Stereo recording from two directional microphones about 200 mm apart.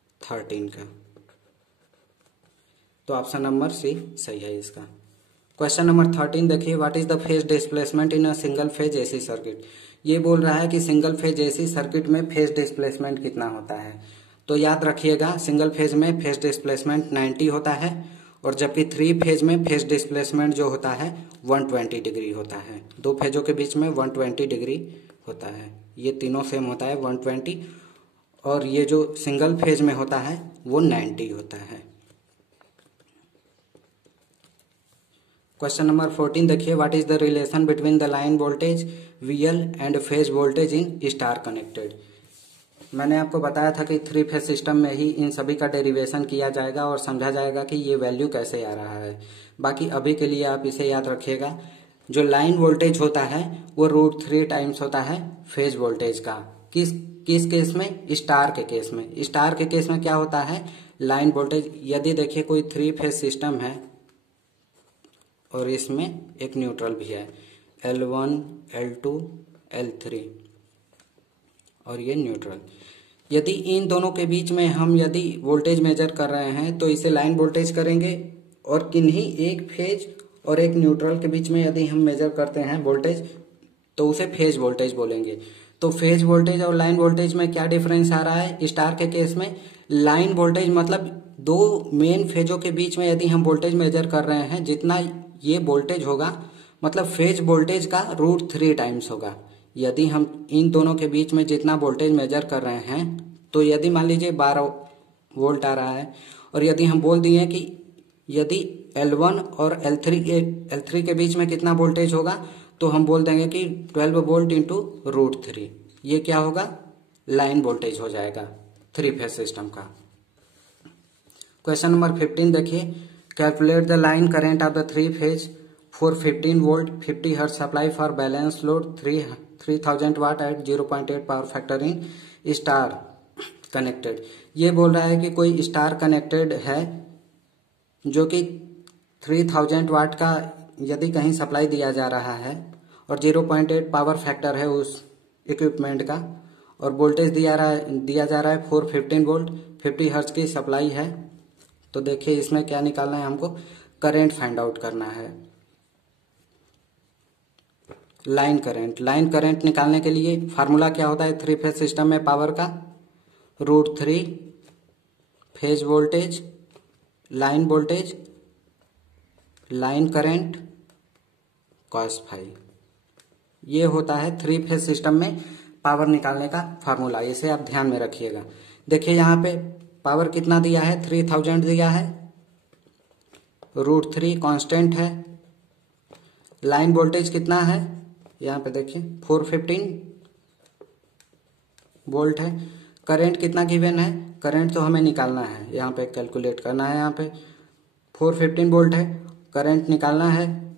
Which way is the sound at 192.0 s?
25° left (ahead or behind).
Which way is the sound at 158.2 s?
30° left (ahead or behind).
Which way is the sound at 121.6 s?
20° left (ahead or behind).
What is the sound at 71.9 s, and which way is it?
A man's voice, 30° left (ahead or behind).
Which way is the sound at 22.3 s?
40° left (ahead or behind).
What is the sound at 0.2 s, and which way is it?
A man's voice, 35° left (ahead or behind).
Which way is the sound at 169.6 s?
25° left (ahead or behind).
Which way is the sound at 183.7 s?
25° left (ahead or behind).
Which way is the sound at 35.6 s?
25° left (ahead or behind).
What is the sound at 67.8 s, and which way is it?
A man's voice, 35° left (ahead or behind).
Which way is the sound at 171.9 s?
30° left (ahead or behind).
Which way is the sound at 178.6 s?
25° left (ahead or behind).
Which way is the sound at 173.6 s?
25° left (ahead or behind).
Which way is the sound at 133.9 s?
25° left (ahead or behind).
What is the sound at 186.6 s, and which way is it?
Speech, 25° left (ahead or behind).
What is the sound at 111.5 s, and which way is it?
A man's voice, 30° left (ahead or behind).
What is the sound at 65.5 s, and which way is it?
Speech, 30° left (ahead or behind).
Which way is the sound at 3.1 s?
35° left (ahead or behind).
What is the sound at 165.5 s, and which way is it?
Speech, 25° left (ahead or behind).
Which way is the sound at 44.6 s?
20° left (ahead or behind).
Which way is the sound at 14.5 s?
30° left (ahead or behind).